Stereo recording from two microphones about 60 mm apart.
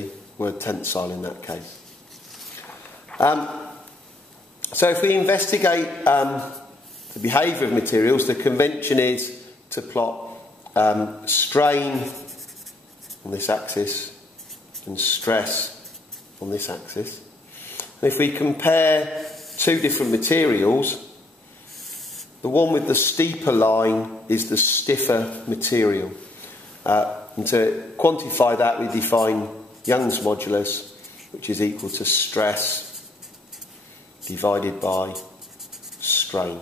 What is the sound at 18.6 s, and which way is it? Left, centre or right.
A man's voice, left.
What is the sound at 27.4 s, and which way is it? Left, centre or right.
A man's voice, left.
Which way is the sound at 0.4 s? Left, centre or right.
Left.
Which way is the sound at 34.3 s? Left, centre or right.
Left.